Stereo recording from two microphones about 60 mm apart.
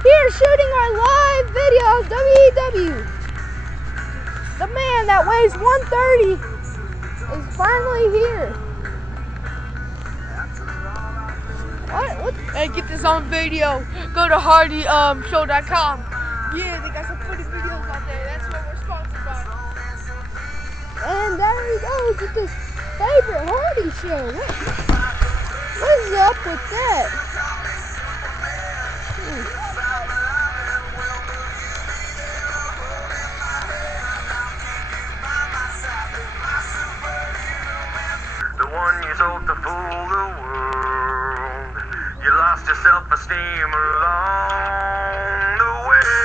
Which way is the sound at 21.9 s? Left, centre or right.
Centre.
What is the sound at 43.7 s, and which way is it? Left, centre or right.
Music, centre.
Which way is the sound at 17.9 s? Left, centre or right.
Centre.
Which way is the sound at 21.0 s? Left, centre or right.
Centre.